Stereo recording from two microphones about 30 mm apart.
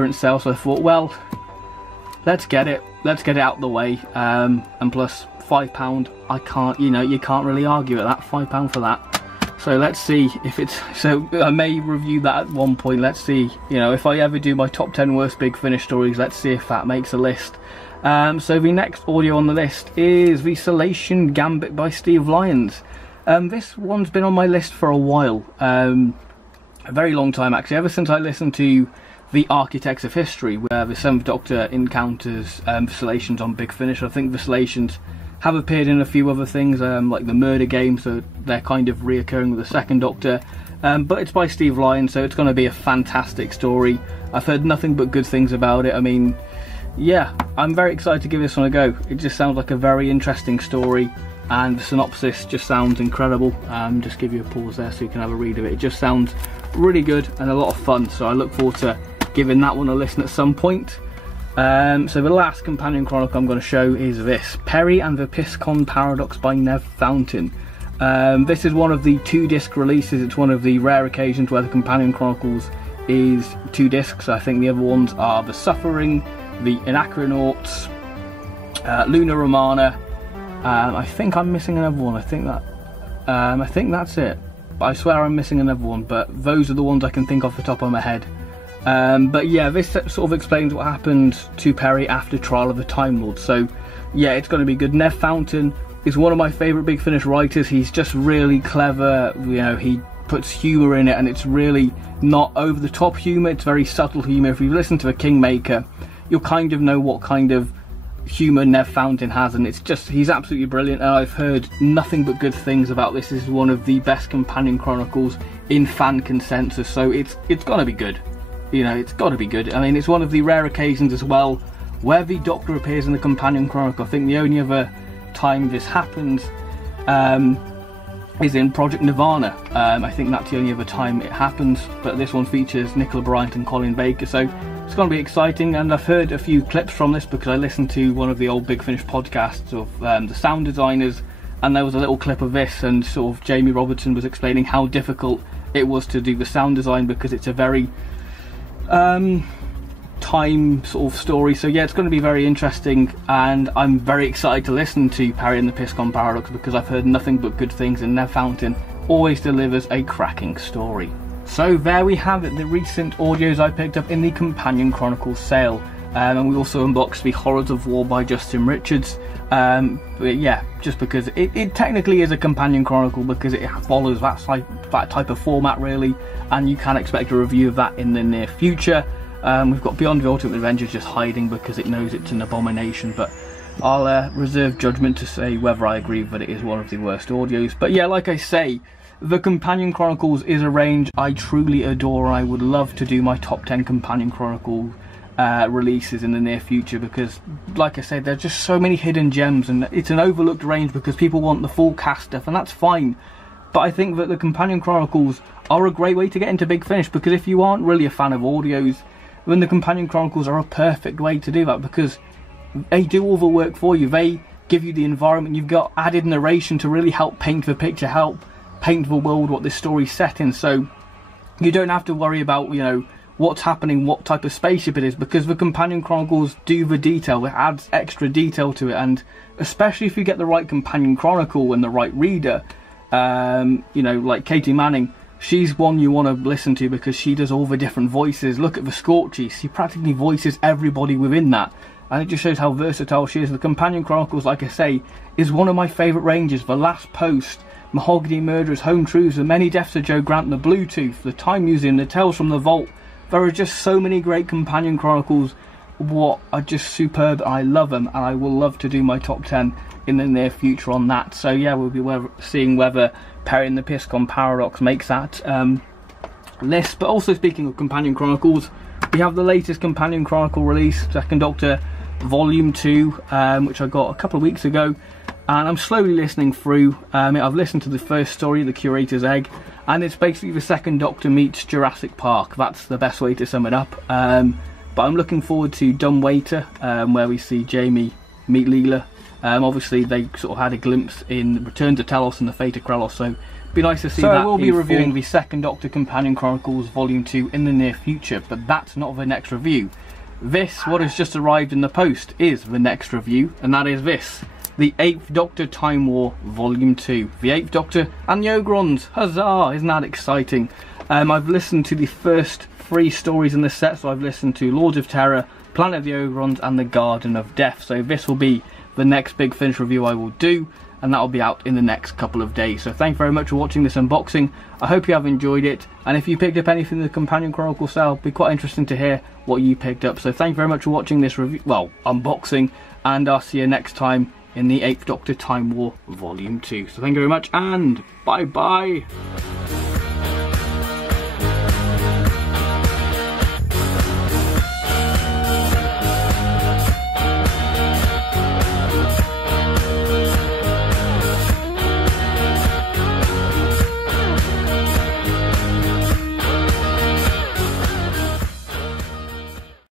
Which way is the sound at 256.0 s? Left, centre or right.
Right.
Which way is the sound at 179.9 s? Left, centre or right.
Centre.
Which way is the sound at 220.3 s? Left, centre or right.
Centre.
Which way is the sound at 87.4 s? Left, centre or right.
Centre.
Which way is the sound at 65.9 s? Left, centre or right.
Right.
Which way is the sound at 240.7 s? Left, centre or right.
Right.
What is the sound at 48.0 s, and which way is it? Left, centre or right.
Speech, right.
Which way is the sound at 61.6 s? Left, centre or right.
Centre.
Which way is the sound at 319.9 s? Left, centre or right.
Centre.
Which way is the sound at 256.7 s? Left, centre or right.
Centre.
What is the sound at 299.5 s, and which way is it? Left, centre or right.
Speech, centre.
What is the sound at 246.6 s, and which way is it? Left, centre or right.
Speech, right.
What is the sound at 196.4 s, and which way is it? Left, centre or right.
Speech, right.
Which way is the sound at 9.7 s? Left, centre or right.
Centre.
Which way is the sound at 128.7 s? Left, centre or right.
Centre.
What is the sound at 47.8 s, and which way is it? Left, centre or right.
Speech, right.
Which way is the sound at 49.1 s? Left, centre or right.
Right.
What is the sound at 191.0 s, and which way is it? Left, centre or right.
Speech, right.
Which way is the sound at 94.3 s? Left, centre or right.
Right.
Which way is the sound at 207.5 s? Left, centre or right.
Right.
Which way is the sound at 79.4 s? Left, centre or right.
Right.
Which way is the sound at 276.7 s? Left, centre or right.
Centre.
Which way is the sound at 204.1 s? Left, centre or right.
Right.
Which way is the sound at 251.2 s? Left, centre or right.
Centre.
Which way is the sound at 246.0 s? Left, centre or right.
Right.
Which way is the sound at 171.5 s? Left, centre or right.
Right.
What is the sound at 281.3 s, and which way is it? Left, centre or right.
Speech, right.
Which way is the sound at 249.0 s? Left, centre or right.
Right.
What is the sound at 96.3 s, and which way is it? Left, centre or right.
Speech, centre.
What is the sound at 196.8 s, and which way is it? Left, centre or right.
Speech, right.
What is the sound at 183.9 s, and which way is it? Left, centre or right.
Speech, right.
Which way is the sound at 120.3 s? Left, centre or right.
Right.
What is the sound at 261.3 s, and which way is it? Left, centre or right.
Speech, centre.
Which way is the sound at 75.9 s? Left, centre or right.
Right.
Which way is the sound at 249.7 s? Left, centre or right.
Right.